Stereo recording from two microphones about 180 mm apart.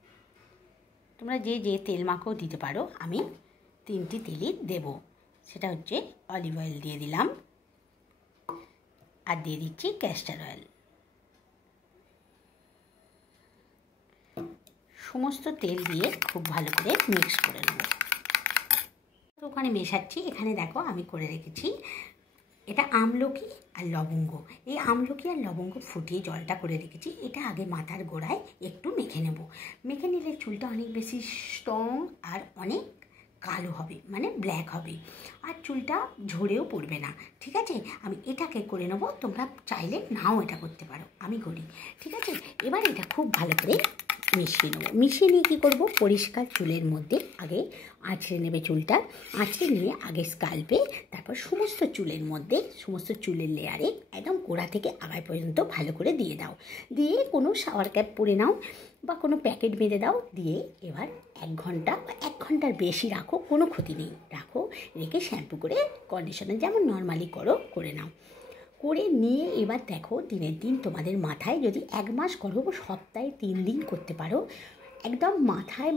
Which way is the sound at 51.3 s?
5° left (ahead or behind).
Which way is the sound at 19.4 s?
10° left (ahead or behind).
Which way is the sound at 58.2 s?
15° left (ahead or behind).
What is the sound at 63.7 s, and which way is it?
A woman's voice, 10° left (ahead or behind).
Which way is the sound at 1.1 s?
10° left (ahead or behind).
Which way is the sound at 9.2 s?
5° left (ahead or behind).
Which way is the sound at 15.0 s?
Centre (ahead or behind).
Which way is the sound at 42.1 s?
10° left (ahead or behind).